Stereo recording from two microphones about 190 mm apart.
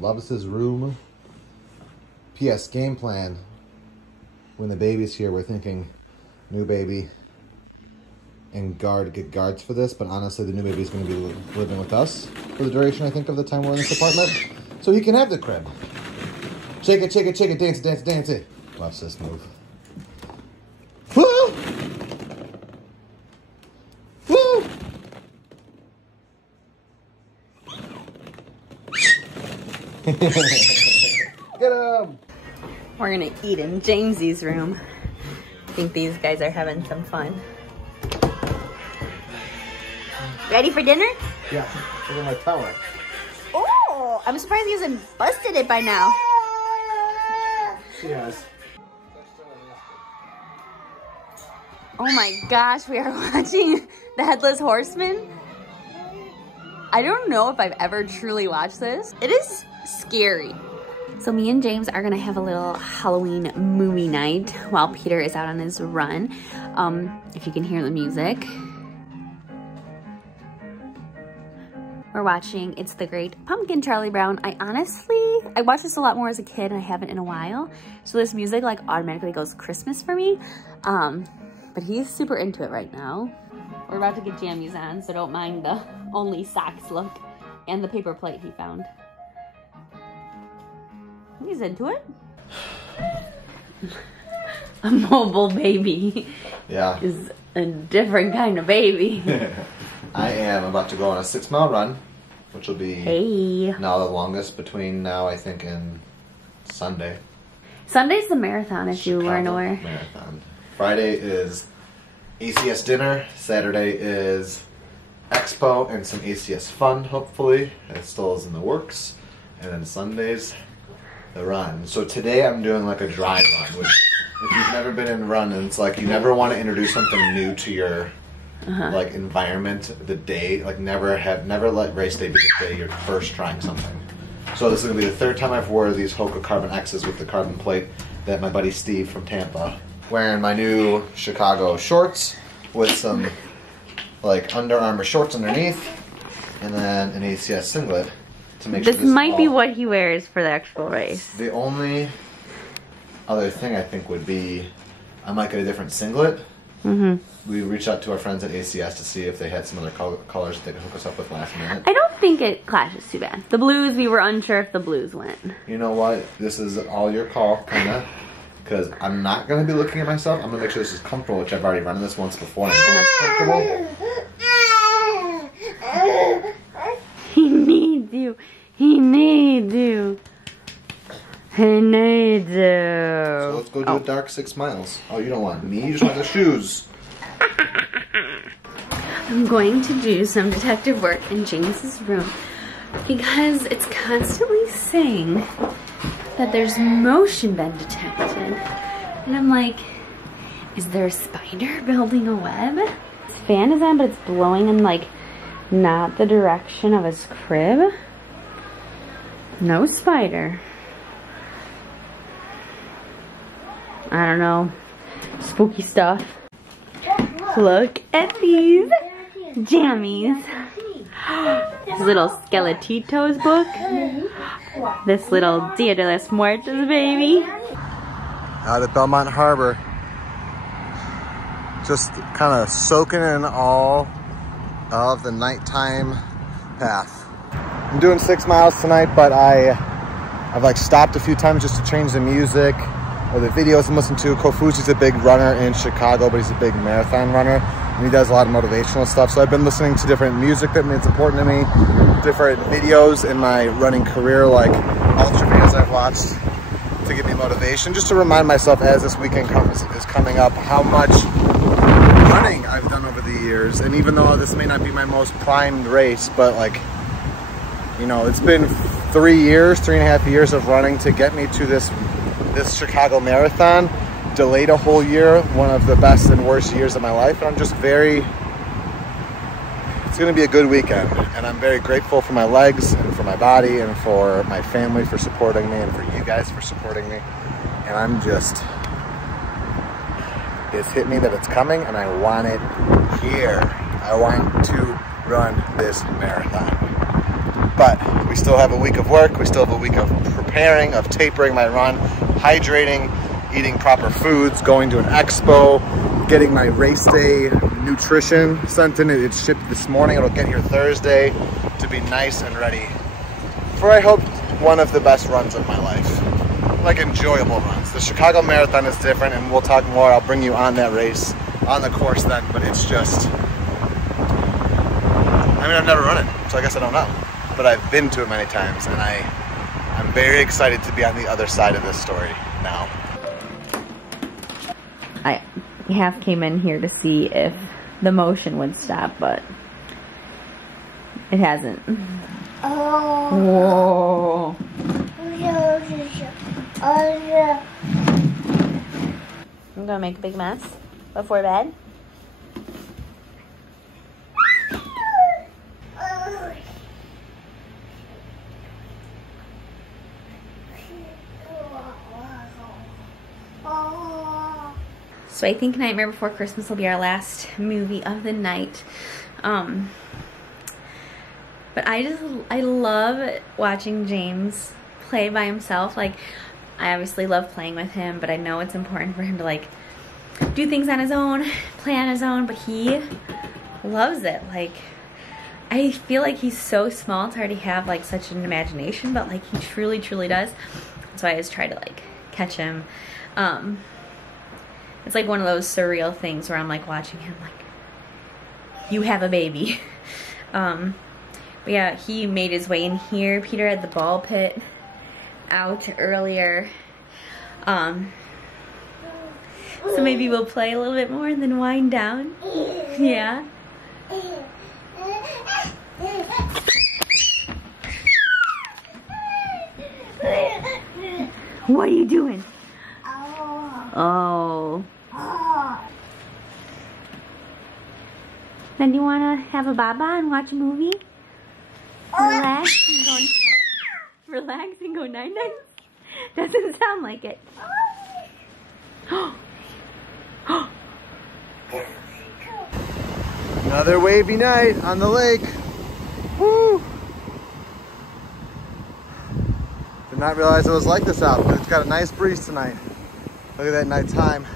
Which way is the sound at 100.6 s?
10° right (ahead or behind).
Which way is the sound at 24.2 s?
Centre (ahead or behind).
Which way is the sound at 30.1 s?
Centre (ahead or behind).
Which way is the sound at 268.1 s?
10° left (ahead or behind).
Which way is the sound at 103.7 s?
10° right (ahead or behind).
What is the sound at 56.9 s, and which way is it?
Speech, 15° right (ahead or behind).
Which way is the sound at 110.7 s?
5° right (ahead or behind).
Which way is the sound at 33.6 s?
50° right (ahead or behind).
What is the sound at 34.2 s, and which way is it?
Speech, 10° right (ahead or behind).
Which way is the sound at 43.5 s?
25° right (ahead or behind).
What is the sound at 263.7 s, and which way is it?
Speech, 5° left (ahead or behind).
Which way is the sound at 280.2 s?
5° left (ahead or behind).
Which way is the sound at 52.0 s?
15° right (ahead or behind).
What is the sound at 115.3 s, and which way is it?
A woman's voice, 5° left (ahead or behind).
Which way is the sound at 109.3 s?
5° left (ahead or behind).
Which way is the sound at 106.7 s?
10° right (ahead or behind).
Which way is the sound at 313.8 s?
5° left (ahead or behind).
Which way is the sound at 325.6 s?
5° left (ahead or behind).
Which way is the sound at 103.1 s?
10° left (ahead or behind).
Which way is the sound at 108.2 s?
5° left (ahead or behind).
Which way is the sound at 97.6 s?
5° left (ahead or behind).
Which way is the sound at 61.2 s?
10° left (ahead or behind).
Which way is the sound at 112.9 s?
10° right (ahead or behind).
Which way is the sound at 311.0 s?
Centre (ahead or behind).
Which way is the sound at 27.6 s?
Centre (ahead or behind).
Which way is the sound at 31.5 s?
25° left (ahead or behind).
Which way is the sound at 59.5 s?
Centre (ahead or behind).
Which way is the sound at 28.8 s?
Centre (ahead or behind).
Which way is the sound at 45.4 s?
20° right (ahead or behind).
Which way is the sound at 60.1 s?
20° right (ahead or behind).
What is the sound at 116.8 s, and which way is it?
Speech, 5° right (ahead or behind).